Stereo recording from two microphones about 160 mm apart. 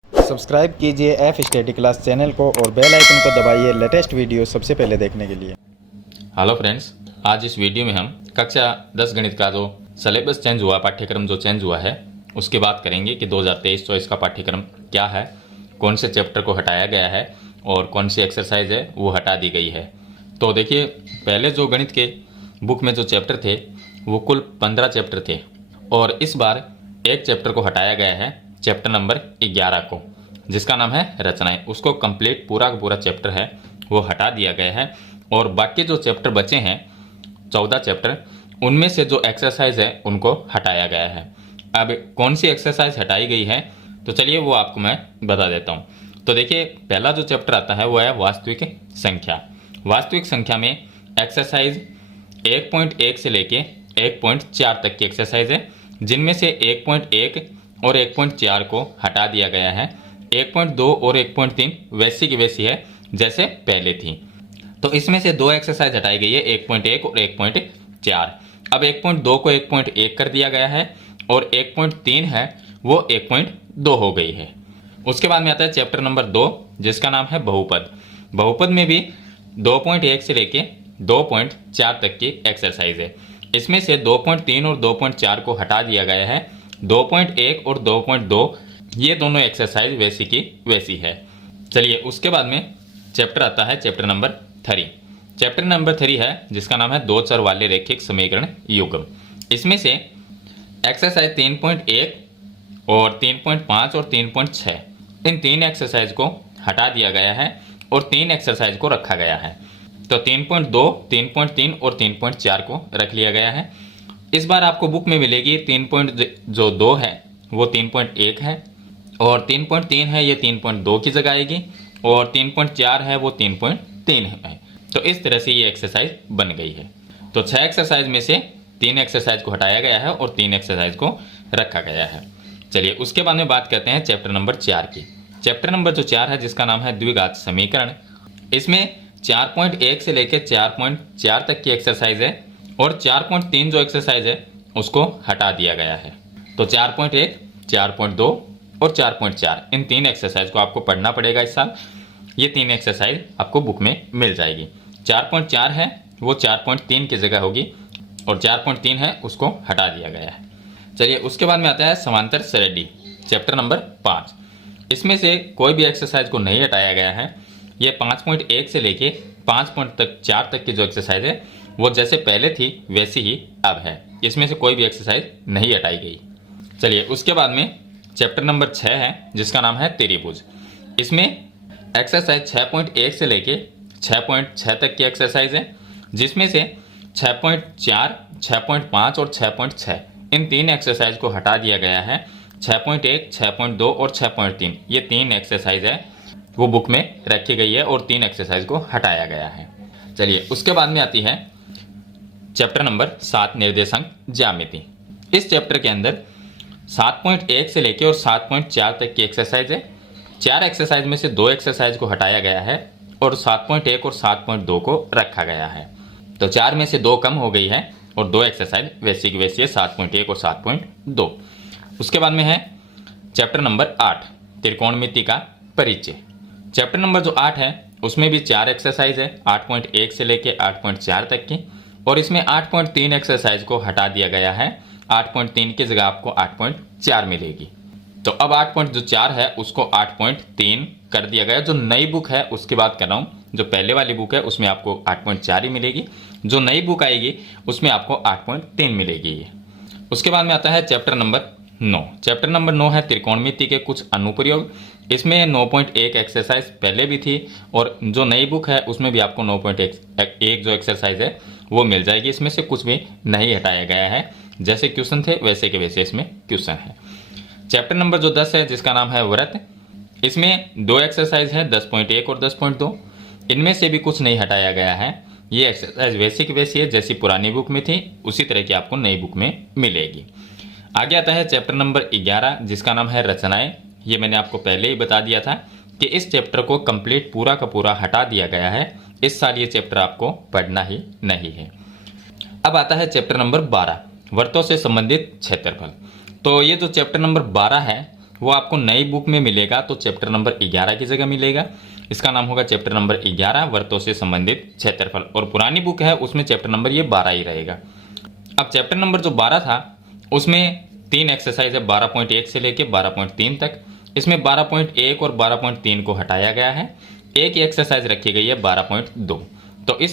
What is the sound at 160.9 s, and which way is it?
Speech, 40° right (ahead or behind).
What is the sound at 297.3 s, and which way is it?
Speech, 35° right (ahead or behind).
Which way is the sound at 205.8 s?
35° right (ahead or behind).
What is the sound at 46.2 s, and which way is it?
Speech, 40° right (ahead or behind).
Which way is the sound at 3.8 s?
50° right (ahead or behind).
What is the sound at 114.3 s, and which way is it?
Speech, 40° right (ahead or behind).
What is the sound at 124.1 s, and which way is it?
A man's voice, 25° right (ahead or behind).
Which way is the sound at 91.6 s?
40° right (ahead or behind).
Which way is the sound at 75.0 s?
45° right (ahead or behind).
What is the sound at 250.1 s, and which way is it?
Speech, 35° right (ahead or behind).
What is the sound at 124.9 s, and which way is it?
Speech, 40° right (ahead or behind).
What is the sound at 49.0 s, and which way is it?
Speech, 45° right (ahead or behind).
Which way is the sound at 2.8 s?
Centre (ahead or behind).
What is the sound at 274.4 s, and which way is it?
Speech, 30° right (ahead or behind).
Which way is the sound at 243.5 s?
45° right (ahead or behind).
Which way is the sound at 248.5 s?
15° right (ahead or behind).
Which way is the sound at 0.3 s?
40° right (ahead or behind).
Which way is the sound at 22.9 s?
40° right (ahead or behind).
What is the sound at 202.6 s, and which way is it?
Speech, 40° right (ahead or behind).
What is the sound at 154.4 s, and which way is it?
Speech, 35° right (ahead or behind).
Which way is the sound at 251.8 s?
40° right (ahead or behind).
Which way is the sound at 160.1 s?
35° right (ahead or behind).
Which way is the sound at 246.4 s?
40° right (ahead or behind).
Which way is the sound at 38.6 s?
40° right (ahead or behind).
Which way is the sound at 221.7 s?
35° right (ahead or behind).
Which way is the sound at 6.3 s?
35° right (ahead or behind).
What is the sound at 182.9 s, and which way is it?
Speech, 30° right (ahead or behind).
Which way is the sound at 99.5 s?
40° right (ahead or behind).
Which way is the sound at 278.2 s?
40° right (ahead or behind).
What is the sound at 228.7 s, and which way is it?
Speech, 25° right (ahead or behind).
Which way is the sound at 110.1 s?
35° right (ahead or behind).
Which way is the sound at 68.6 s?
40° right (ahead or behind).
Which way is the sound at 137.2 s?
35° right (ahead or behind).